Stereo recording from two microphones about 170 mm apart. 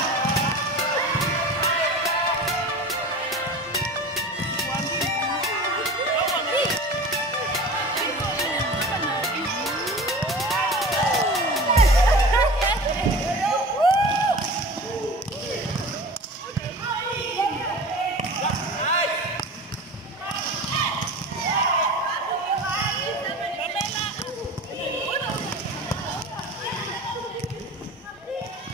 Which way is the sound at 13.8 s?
30° left (ahead or behind).